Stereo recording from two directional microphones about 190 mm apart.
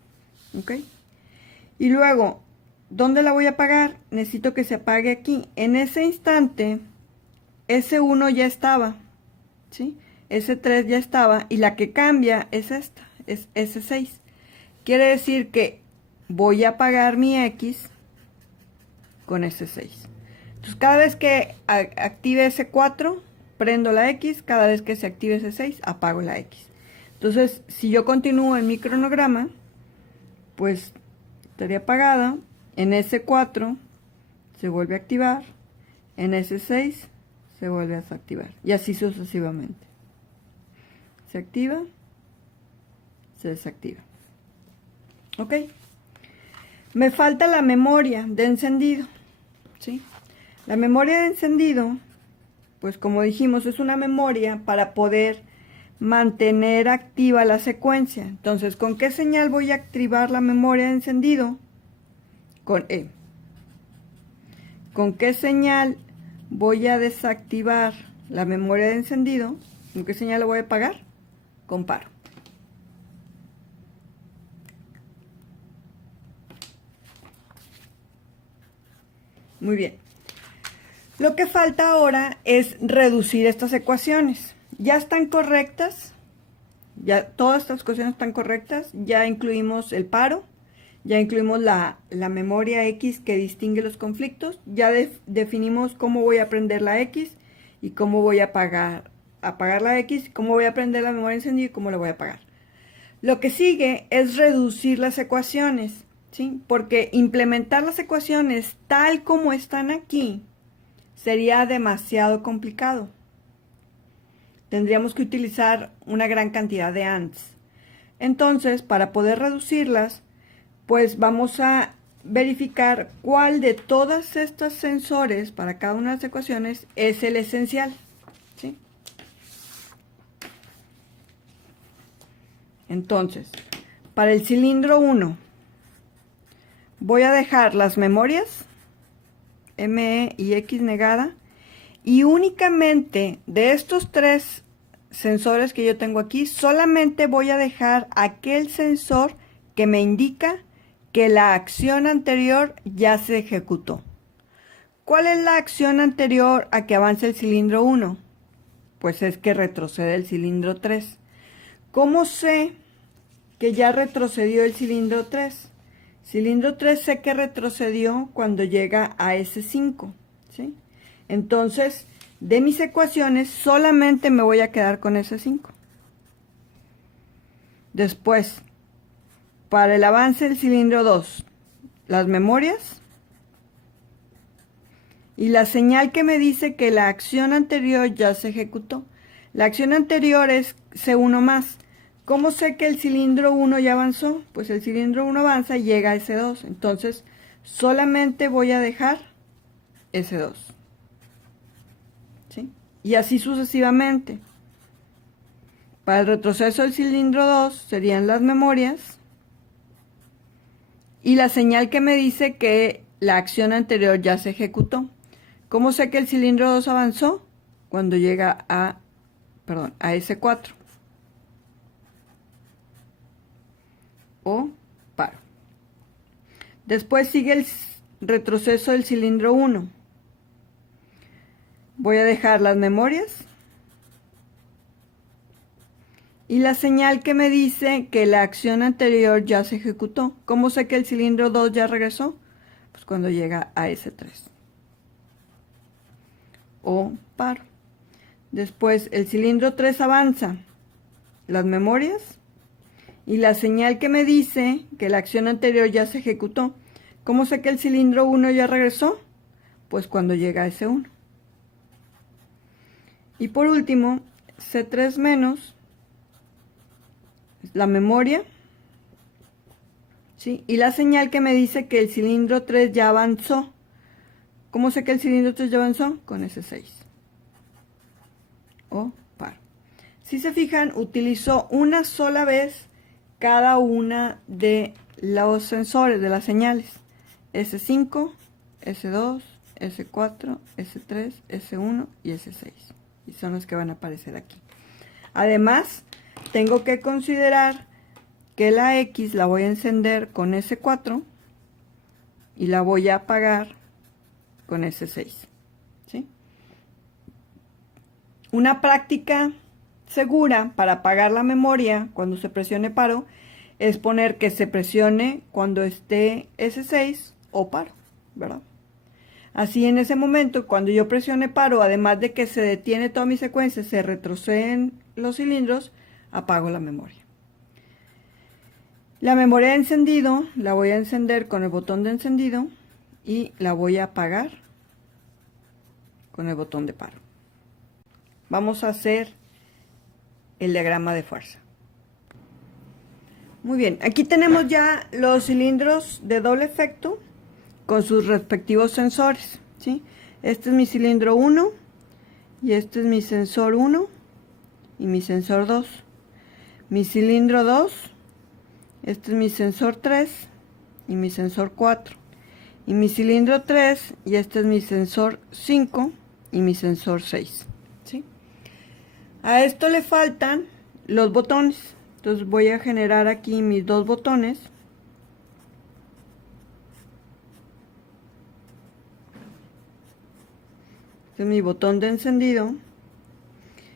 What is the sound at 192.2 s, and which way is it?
Speech, 45° left (ahead or behind).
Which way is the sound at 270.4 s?
45° left (ahead or behind).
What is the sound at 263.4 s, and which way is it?
Speech, 45° left (ahead or behind).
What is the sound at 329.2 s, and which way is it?
Speech, 45° left (ahead or behind).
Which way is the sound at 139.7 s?
50° left (ahead or behind).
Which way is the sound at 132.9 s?
35° left (ahead or behind).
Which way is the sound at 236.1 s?
45° left (ahead or behind).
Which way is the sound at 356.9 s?
50° left (ahead or behind).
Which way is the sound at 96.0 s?
45° left (ahead or behind).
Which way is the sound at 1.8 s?
45° left (ahead or behind).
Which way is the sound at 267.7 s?
50° left (ahead or behind).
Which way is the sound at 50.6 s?
45° left (ahead or behind).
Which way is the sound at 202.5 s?
40° left (ahead or behind).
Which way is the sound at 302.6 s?
45° left (ahead or behind).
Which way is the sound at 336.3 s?
45° left (ahead or behind).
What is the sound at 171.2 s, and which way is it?
A woman's voice, 40° left (ahead or behind).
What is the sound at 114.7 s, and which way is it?
Speech, 40° left (ahead or behind).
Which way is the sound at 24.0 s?
45° left (ahead or behind).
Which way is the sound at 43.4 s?
40° left (ahead or behind).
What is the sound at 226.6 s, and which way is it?
Speech, 45° left (ahead or behind).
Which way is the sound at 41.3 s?
40° left (ahead or behind).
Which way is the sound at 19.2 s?
50° left (ahead or behind).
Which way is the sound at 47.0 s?
40° left (ahead or behind).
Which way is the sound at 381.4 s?
50° left (ahead or behind).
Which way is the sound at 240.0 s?
50° left (ahead or behind).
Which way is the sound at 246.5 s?
45° left (ahead or behind).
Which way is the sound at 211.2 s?
50° left (ahead or behind).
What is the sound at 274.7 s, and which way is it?
Speech, 50° left (ahead or behind).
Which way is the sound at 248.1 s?
45° left (ahead or behind).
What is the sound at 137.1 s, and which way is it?
Speech, 50° left (ahead or behind).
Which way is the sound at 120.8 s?
45° left (ahead or behind).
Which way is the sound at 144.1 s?
45° left (ahead or behind).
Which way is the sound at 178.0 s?
45° left (ahead or behind).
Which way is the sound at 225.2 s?
45° left (ahead or behind).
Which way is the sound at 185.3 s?
45° left (ahead or behind).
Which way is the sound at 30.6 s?
40° left (ahead or behind).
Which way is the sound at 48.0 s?
45° left (ahead or behind).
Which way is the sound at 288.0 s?
50° left (ahead or behind).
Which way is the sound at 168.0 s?
40° left (ahead or behind).